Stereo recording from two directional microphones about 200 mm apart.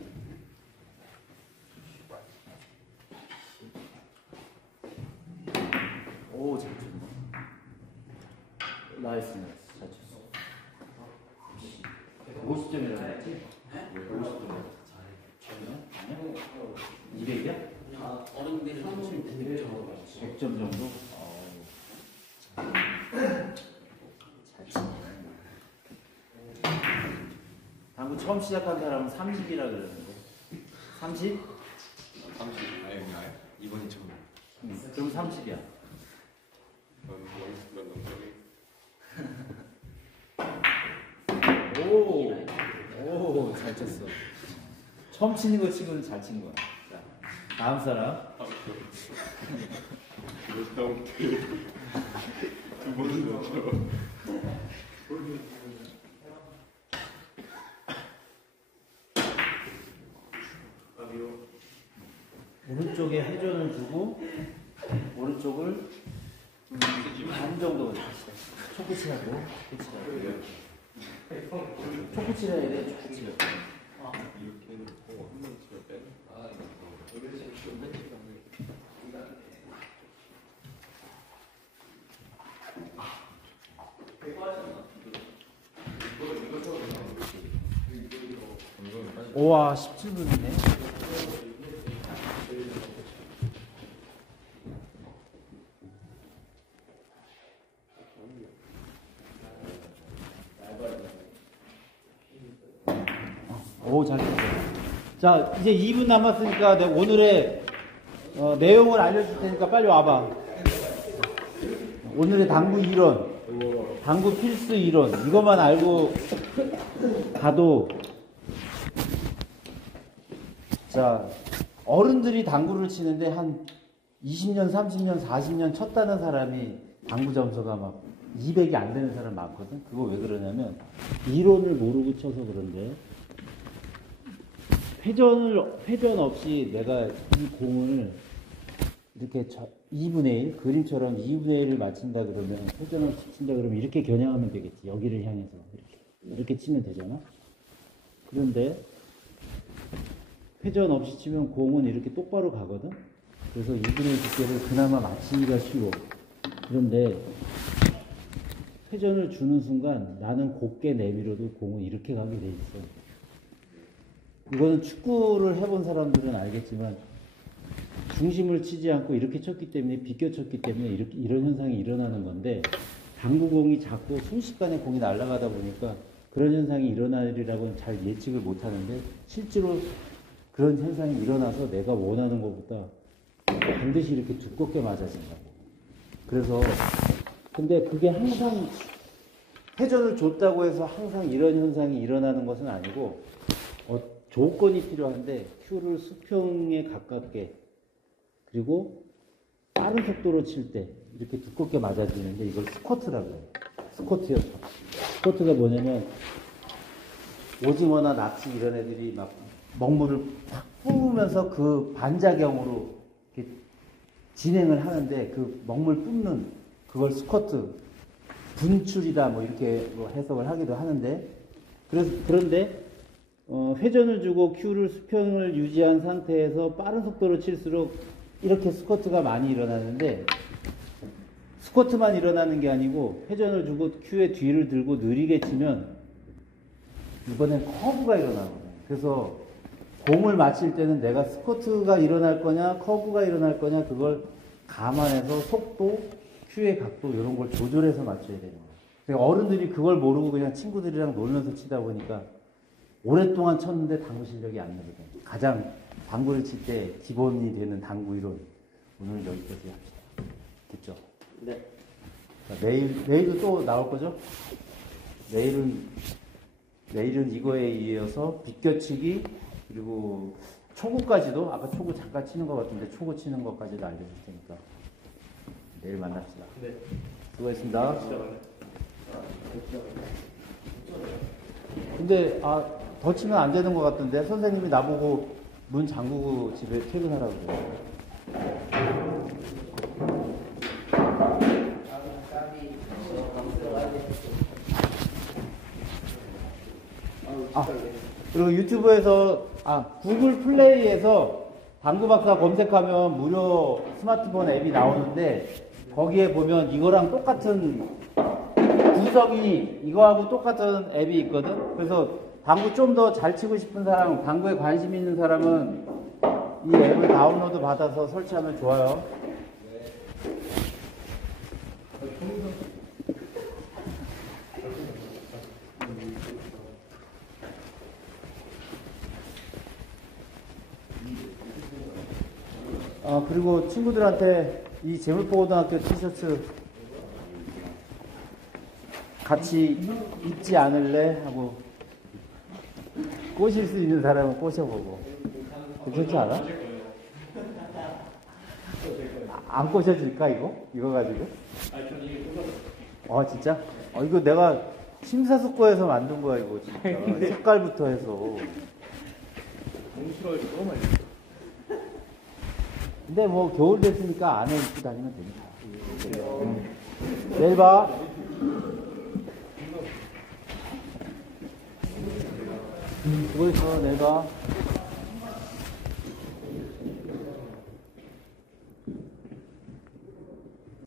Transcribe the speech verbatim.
오, 잘 쳤네. 나이스, 나이스. 잘 쳤어. 오십 점이라고 했지? 오십 점. 잘해. 아니야? 이백이야? 아, 어른들은 백 점 정도? 어. 잘 치네. 당구 처음 시작한 사람은 삼십이라 그러는데. 삼십? 삼십. 아니, 아니. 이번이 처음. 응. 그럼 삼십이야. 오, 오, 잘 쳤어. 처음 치는 거 치고는 잘 친 거야. 자, 다음 사람. 두 번을 넣죠. 오른쪽에 회전을 주고 오른쪽을 반 정도 초크치라고 초크치라고 초크치라 해야 돼. 초크치라 아, 이렇게 해놓고 한 번 치면 빼. 아, 이거 우와, 십칠 분이네. 오, 잘 쳤어요. 자, 이제 이 분 남았으니까 내가 오늘의 어, 내용을 알려줄 테니까 빨리 와봐. 오늘의 당구 이론, 당구 필수 이론, 이것만 알고 가도. 자, 어른들이 당구를 치는데 한 이십 년, 삼십 년, 사십 년 쳤다는 사람이 당구 점수가 막 이백이 안 되는 사람 많거든. 그거 왜 그러냐면 이론을 모르고 쳐서 그런데, 회전을, 회전 없이 내가 이 공을 이렇게 이분의 일, 그림처럼 이분의 일을 맞춘다 그러면, 회전 없이 친다 그러면 이렇게 겨냥하면 되겠지. 여기를 향해서. 이렇게. 이렇게 치면 되잖아. 그런데, 회전 없이 치면 공은 이렇게 똑바로 가거든? 그래서 이분의 두께를 그나마 맞추기가 쉬워. 그런데, 회전을 주는 순간 나는 곱게 내밀어도 공은 이렇게 가게 돼 있어. 이거는 축구를 해본 사람들은 알겠지만 중심을 치지 않고 이렇게 쳤기 때문에, 비껴 쳤기 때문에 이렇게, 이런 현상이 일어나는 건데, 당구공이 자꾸 순식간에 공이 날아가다 보니까 그런 현상이 일어나리라고는 잘 예측을 못 하는데, 실제로 그런 현상이 일어나서 내가 원하는 것보다 반드시 이렇게 두껍게 맞아진다고. 그래서 근데 그게 항상 회전을 줬다고 해서 항상 이런 현상이 일어나는 것은 아니고, 어, 조건이 필요한데 큐를 수평에 가깝게 그리고 빠른 속도로 칠 때 이렇게 두껍게 맞아주는데 이걸 스쿼트라고 해요. 스쿼트요. 스쿼트가 뭐냐면 오징어나 납치 이런 애들이 막 먹물을 팍 뿜으면서 그 반작용으로 이렇게 진행을 하는데 그 먹물 뿜는 그걸 스쿼트, 분출이다 뭐 이렇게 뭐 해석을 하기도 하는데 그래서 그런데 어, 회전을 주고 큐를 수평을 유지한 상태에서 빠른 속도로 칠수록 이렇게 스쿼트가 많이 일어나는데 스쿼트만 일어나는 게 아니고 회전을 주고 큐의 뒤를 들고 느리게 치면 이번엔 커브가 일어나거든요. 그래서 공을 맞힐 때는 내가 스쿼트가 일어날 거냐 커브가 일어날 거냐 그걸 감안해서 속도, 큐의 각도 이런 걸 조절해서 맞춰야 되는 거예요. 그러니까 어른들이 그걸 모르고 그냥 친구들이랑 놀면서 치다 보니까 오랫동안 쳤는데 당구 실력이 안 늘거든요. 가장 당구를 칠 때 기본이 되는 당구 이론 오늘 여기까지 합시다. 됐죠? 네. 자, 내일, 내일도 또 나올 거죠? 내일은, 내일은 이거에 이어서 비껴치기, 그리고 초구까지도, 아까 초구 잠깐 치는 것 같은데, 초구 치는 것까지도 알려줄 테니까. 내일 만납시다. 네. 수고했습니다. 근데, 아, 더 치면 안 되는 것 같던데, 선생님이 나보고 문 잠그고 집에 퇴근하라고 그래요. 아, 그리고 유튜브에서, 아, 구글 플레이에서 당구박사 검색하면 무료 스마트폰 앱이 나오는데, 거기에 보면 이거랑 똑같은 구성이, 이거하고 똑같은 앱이 있거든? 그래서 당구 좀 더 잘 치고 싶은 사람, 당구에 관심 있는 사람은 이 앱을 다운로드 받아서 설치하면 좋아요. 아, 그리고 친구들한테 이 재물포고등학교 티셔츠 같이 입지 않을래? 하고 꼬실 수 있는 사람은 꼬셔보고. 괜찮지 않아? 안 꼬셔질까 이거? 이거 가지고? 아니 저는 이게 꼬셔. 아 진짜? 아 이거 내가 심사숙고해서 만든 거야 이거 진짜. 색깔부터 해서. 너무 싫어요. 너무 많이. 근데 뭐 겨울 됐으니까 안에 입고 다니면 됩니다. 응. 내일 봐. 수고했어. 내일 봐.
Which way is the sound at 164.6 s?
35° right (ahead or behind).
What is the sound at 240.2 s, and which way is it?
A man's voice, 20° right (ahead or behind).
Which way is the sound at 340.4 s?
20° right (ahead or behind).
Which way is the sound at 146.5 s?
35° right (ahead or behind).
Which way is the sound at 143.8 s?
35° right (ahead or behind).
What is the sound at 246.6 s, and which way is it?
A man's voice, 10° right (ahead or behind).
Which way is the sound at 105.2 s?
35° right (ahead or behind).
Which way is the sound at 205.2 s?
5° right (ahead or behind).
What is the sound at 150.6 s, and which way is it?
A man's voice, 40° right (ahead or behind).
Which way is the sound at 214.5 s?
10° right (ahead or behind).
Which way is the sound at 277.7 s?
20° right (ahead or behind).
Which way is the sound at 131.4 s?
35° right (ahead or behind).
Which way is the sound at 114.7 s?
25° right (ahead or behind).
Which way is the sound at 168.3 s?
40° right (ahead or behind).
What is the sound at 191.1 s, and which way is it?
A man's voice, 30° right (ahead or behind).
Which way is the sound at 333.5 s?
15° right (ahead or behind).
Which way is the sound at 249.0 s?
10° right (ahead or behind).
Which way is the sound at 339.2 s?
15° right (ahead or behind).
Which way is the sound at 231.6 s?
35° right (ahead or behind).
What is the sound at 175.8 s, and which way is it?
Speech, 40° right (ahead or behind).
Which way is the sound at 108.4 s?
30° right (ahead or behind).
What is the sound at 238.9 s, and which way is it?
A man's voice, 15° right (ahead or behind).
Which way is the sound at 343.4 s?
20° right (ahead or behind).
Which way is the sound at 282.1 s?
25° right (ahead or behind).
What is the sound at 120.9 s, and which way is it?
Speech, 25° right (ahead or behind).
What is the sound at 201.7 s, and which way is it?
A man's voice, 20° right (ahead or behind).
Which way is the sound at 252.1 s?
30° right (ahead or behind).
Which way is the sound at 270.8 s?
10° right (ahead or behind).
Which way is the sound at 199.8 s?
35° right (ahead or behind).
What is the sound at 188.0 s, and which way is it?
Speech, 30° right (ahead or behind).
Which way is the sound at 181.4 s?
40° right (ahead or behind).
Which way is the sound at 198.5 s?
35° right (ahead or behind).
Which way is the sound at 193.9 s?
40° right (ahead or behind).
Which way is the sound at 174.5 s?
25° right (ahead or behind).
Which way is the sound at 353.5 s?
10° right (ahead or behind).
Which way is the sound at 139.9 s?
25° right (ahead or behind).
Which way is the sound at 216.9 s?
20° right (ahead or behind).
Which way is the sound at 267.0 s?
15° right (ahead or behind).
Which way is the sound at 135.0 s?
40° right (ahead or behind).